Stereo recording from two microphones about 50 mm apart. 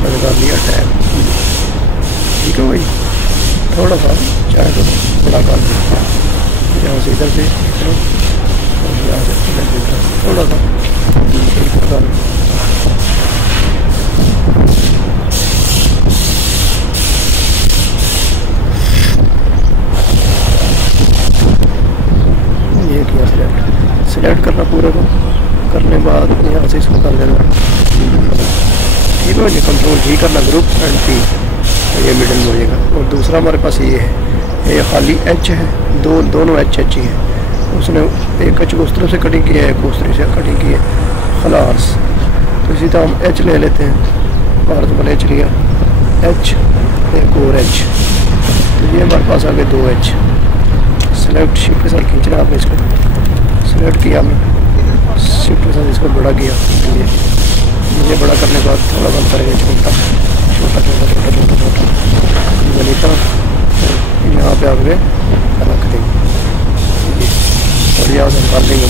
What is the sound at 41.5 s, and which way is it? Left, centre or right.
Speech, centre.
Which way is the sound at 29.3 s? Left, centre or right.
Right.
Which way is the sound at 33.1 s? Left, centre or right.
Centre.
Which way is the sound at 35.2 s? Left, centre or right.
Centre.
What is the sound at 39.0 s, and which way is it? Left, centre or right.
Speech, centre.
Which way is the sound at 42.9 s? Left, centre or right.
Centre.